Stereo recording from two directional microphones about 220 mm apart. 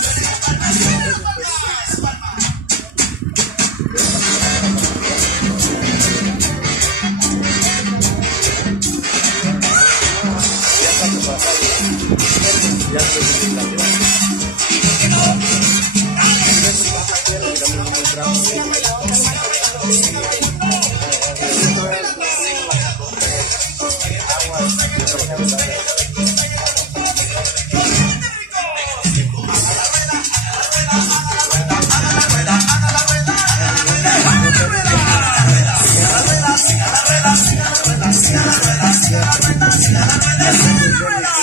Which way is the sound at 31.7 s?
Centre (ahead or behind).